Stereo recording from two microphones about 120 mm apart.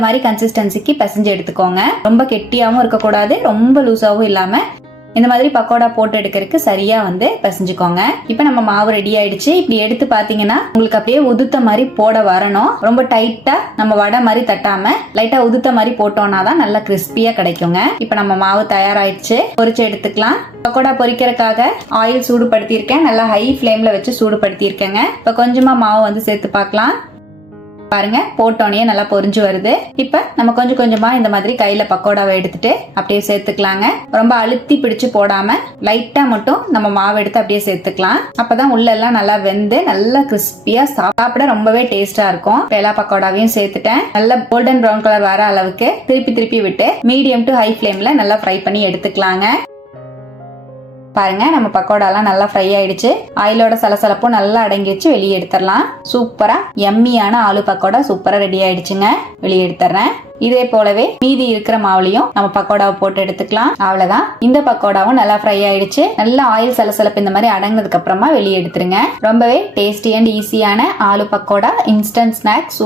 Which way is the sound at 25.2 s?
30° right (ahead or behind).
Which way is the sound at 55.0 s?
30° right (ahead or behind).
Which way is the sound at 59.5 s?
30° right (ahead or behind).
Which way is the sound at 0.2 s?
30° right (ahead or behind).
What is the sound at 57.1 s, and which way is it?
Speech, 30° right (ahead or behind).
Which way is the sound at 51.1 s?
25° right (ahead or behind).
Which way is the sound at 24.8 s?
50° right (ahead or behind).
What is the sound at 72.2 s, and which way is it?
Speech, 25° right (ahead or behind).